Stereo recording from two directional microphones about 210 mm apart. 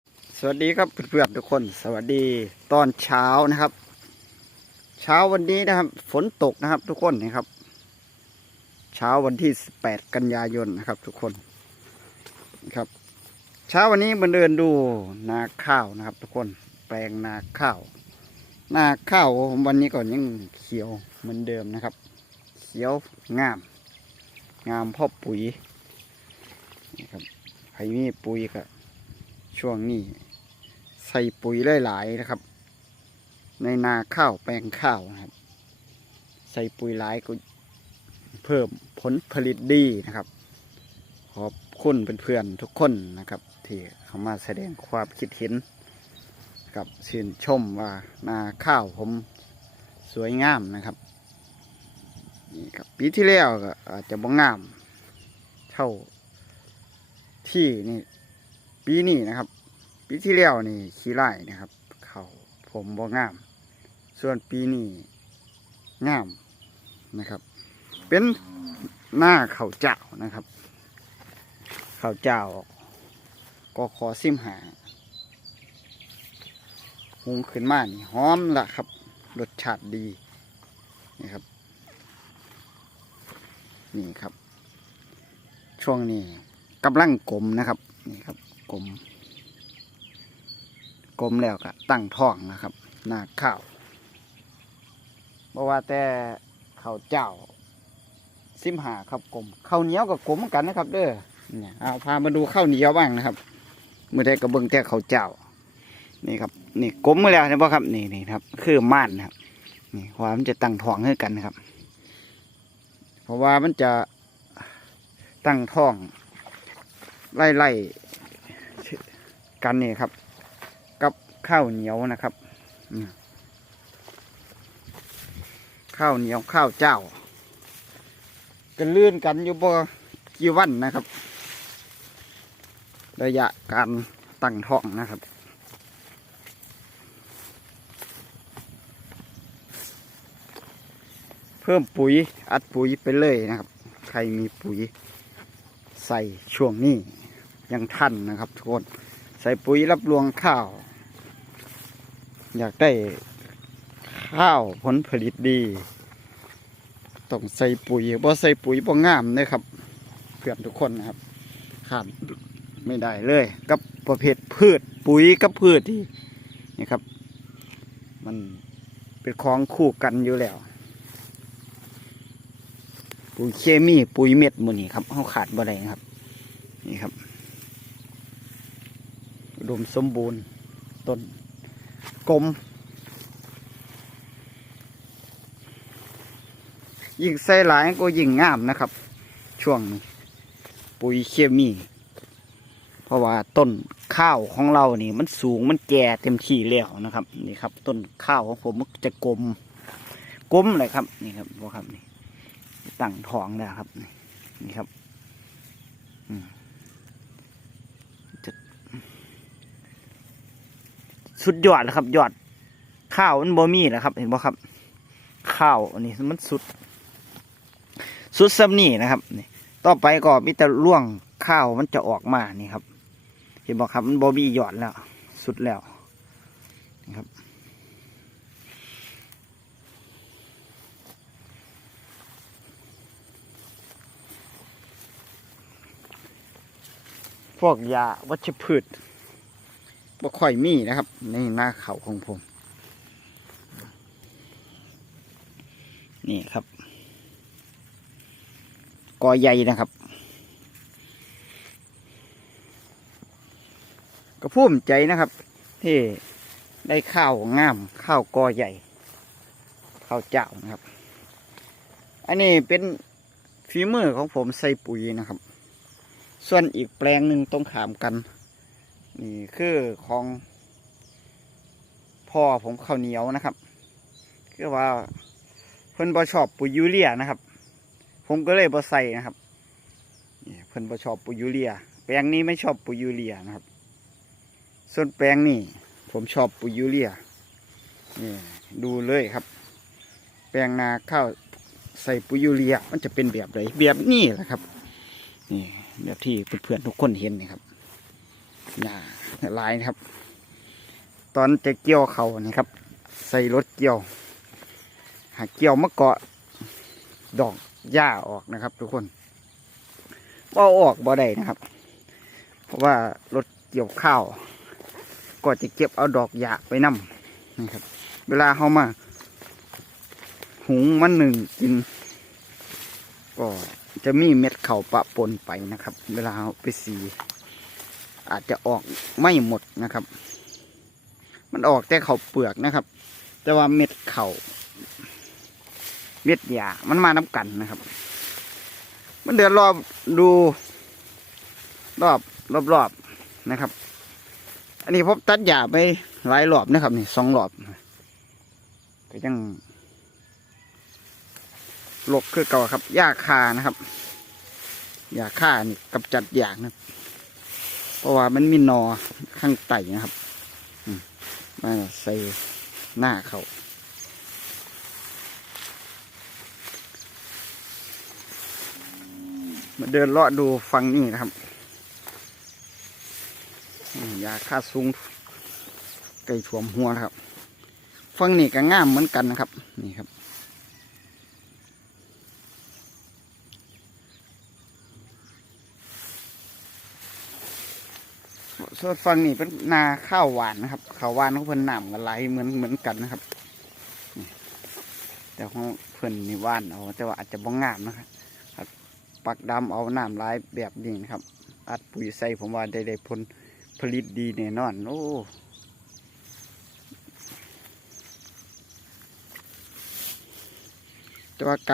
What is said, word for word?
สวัสดีครับเพื่อนๆทุกคนสวัสดีตอนเช้านะครับเช้าวันนี้นะครับฝนตกนะครับทุกคนนะครับเช้าวันที่สิบแปดกันยายนนะครับทุกคนนะครับเช้าวันนี้มาเดินดูนาข้าวนะครับทุกคนแปลงนาข้าวนาข้าววันนี้ก่อนยังเขียวเหมือนเดิมนะครับเขียวงามงามเพราะปุ๋ยนะครับใครมีปุ๋ยก็ช่วงนี้ใส่ปุ๋ยหลายๆนะครับในนาข้าวแปลงข้าวนะครับใส่ปุ๋ยหลายก็เพิ่มผลผลิตดีนะครับขอบคุณเพื่อนๆทุกคนนะครับที่เข้ามาแสดงความคิดเห็นกับชื่นชมว่านาข้าวผมสวยงามนะครับนี่ครับปีที่แล้วก็อาจจะบ่งามเท่าที่นี่ปีนี้นะครับปีที่แล้วนี่ขี้ไร่นะครับเขาผมบ่งามส่วนปีนี้งามนะครับเป็นหน้าข้าวเจ้านะครับข้าวเจ้าก็ขอซิมหาหุงขึ้นมานี่หอมละครับรสชาติดีนี่ครับนี่ครับช่วงนี้กำลังกลมนะครับนี่ครับกลมกลมแล้วก็ตั้งท้องนะครับนาข้าวเพราะว่าแต่ข้าวเจ้าซิมหาครับกลมข้าวเหนียวกับกลมเหมือนกันนะครับเด้อเนี่ยเอาพามาดูข้าวเหนียวบ้างนะครับเมื่อใดก็เบิ่งแต่ข้าวเจ้านี่ครับนี่กลมมาแล้วนะพ่อครับนี่นี่ครับคือม่านนะครับนี่เพราะว่ามันจะตั้งท้องให้กันนะครับเพราะว่ามันจะตั้งท้องไล่ไล่กันนี่ครับกับข้าวเหนียวนะครับข้าวเหนียวข้าวเจ้ากันเลื่อนกันอยู่บ่กี่วันนะครับระยะการตั้งท้องนะครับเพิ่มปุ๋ยอัดปุ๋ยไปเลยนะครับใครมีปุ๋ยใส่ช่วงนี้ยังทันนะครับทุกคนใส่ปุ๋ยรับรวงข้าวอยากได้ข้าวผลผลิตดีต้องใส่ปุ๋ยบ่ใส่ปุ๋ยบ่งามเลยครับเพื่อนทุกคนนะครับขาดไม่ได้เลยกับประเภทพืชปุ๋ยกับพืชที่นี่ครับมันเป็นของคู่กันอยู่แล้วปุ๋ยเคมีปุ๋ยเม็ดหมดนี่ครับเขาขาดบ่ได้ครับนี่ครับอุดมสมบูรณ์ต้นกลมยิ่งใส่หลายก็ยิ่งงามนะครับช่วงนี้ปุ๋ยเคมีเพราะว่าต้นข้าวของเรานี่มันสูงมันแก่เต็มที่แล้วนะครับนี่ครับต้นข้าวของผมมันจะกลมกลมเลยครับนี่ครับพวกครับนี่ตั้งท้องแล้วครับนี่ครับจะสุดยอดแล้วครับยอดข้าวมันบ่มีนะครับเห็นบ่ครับข้าวอันนี้มันสุดสุดซ้ำนี่นะครับนี่ต่อไปก็มีแต่ร่วงข้าวมันจะออกมานี่ครับ เห็นบอกครับมันบอบี้หยอดแล้วสุดแล้วนะครับพวกยาวัชพืชบ่ค่อยมีนะครับในหน้าเขาของผมนี่ครับกอใหญ่นะครับก็ภูมิใจนะครับที่ได้ข้าวงามข้าวกอใหญ่ข้าวเจ้านะครับอันนี้เป็นฝีมือของผมใส่ปุ๋ยนะครับส่วนอีกแปลงหนึ่งตรงขามกันนี่คือของพ่อผมข้าวเหนียวนะครับคือว่าเพิ่นบ่ชอบปุ๋ยยูเรียนะครับผมก็เลยบ่ใส่นะครับนี่เพิ่นบ่ชอบปุ๋ยยูเรียแปลงนี้ไม่ชอบปุ๋ยยูเรียนะครับส่วนแปลงนี้ผมชอบปุ๋ยยูเรียนี่ดูเลยครับแปลงนาข้าวใส่ปุ๋ยยูเรียมันจะเป็นแบบไหนแบบนี้แหละครับนี่แบบที่เพื่อนๆทุกคนเห็นนี่ครับหญ้าลายนะครับตอนจะเกี่ยวเขานี่ครับใส่รถเกี่ยวหาเกี่ยวมะเกาะดอกหญ้าออกนะครับทุกคนว่าออกบ่ได้นะครับเพราะว่ารถเกี่ยวข้าวก็จะเก็บเอาดอกหญ้าไปนำนะครับเวลาเขามาหุงมันหนึ่งกินก็จะมีเม็ดเข่าปะปนไปนะครับเวลาเอาไปสีอาจจะออกไม่หมดนะครับมันออกแต่เข่าเปลือกนะครับแต่ว่าเม็ดเข่าเม็ดหญ้ามันมาน้ำกันนะครับมันเดี๋ยวรอบดูรอบรอบรอบนะครับอันนี้ผมตัดหญ้าไปหลายรอบนะครับนี่สองรอบก็ยังหลบคือเก่าครับหญ้าคานะครับหญ้าคานี่กำจัดหญ้านะเพราะว่ามันมีนอข้างใต้นะครับมาใส่หน้าเขามาเดินเลาะดูฟังนี่นะครับหญ้าคาสูงไก่ถ่วมหัวนะครับฟังนี่ก็งามเหมือนกันนะครับนี่ครับส่วนฝั่งนี้เป็นนาข้าวหวานนะครับข้าวหวานของเพิ่นน้ำกันไหลเหมือนเหมือนกันนะครับแต่ของเพิ่นนี่หวานเอาแต่ว่าอาจจะบ้องงามนะครับปักดำเอาน้ำไหลแบบนี้นะครับอัดปุ๋ยใส่ผมว่าได้ได้ผลผลิตดีแน่นอนโอ้แต่ว่า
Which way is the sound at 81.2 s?
10° left (ahead or behind).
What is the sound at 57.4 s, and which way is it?
Speech, 15° left (ahead or behind).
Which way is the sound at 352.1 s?
Centre (ahead or behind).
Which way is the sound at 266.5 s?
25° left (ahead or behind).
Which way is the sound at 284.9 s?
15° left (ahead or behind).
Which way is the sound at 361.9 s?
35° left (ahead or behind).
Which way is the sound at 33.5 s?
10° left (ahead or behind).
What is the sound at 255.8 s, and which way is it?
Speech, centre (ahead or behind).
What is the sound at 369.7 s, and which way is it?
Speech, 10° left (ahead or behind).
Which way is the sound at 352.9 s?
15° left (ahead or behind).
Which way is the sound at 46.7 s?
10° left (ahead or behind).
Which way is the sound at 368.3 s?
5° left (ahead or behind).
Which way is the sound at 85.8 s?
20° left (ahead or behind).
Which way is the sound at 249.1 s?
20° left (ahead or behind).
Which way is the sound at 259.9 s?
Centre (ahead or behind).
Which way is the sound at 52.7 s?
10° left (ahead or behind).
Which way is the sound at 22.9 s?
15° left (ahead or behind).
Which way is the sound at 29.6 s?
15° left (ahead or behind).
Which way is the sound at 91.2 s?
10° left (ahead or behind).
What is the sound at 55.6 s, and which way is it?
Speech, 15° left (ahead or behind).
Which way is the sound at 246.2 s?
35° left (ahead or behind).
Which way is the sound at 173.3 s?
15° left (ahead or behind).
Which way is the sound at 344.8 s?
15° left (ahead or behind).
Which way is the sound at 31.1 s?
20° left (ahead or behind).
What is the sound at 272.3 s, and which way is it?
Speech, 15° left (ahead or behind).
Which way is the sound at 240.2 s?
25° left (ahead or behind).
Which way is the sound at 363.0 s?
25° left (ahead or behind).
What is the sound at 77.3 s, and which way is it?
Speech, 15° left (ahead or behind).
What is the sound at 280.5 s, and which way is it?
Speech, 10° left (ahead or behind).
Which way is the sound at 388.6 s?
15° left (ahead or behind).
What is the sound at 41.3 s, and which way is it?
Speech, 25° left (ahead or behind).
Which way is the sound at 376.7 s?
15° left (ahead or behind).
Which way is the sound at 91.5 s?
10° left (ahead or behind).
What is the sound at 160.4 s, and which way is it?
Speech, 15° left (ahead or behind).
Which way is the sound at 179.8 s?
10° left (ahead or behind).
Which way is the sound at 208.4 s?
10° left (ahead or behind).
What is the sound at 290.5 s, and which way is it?
Speech, 20° left (ahead or behind).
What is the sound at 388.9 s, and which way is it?
Speech, 15° left (ahead or behind).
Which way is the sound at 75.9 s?
55° left (ahead or behind).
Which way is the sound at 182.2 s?
15° left (ahead or behind).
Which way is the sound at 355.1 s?
15° left (ahead or behind).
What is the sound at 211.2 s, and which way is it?
Speech, 15° left (ahead or behind).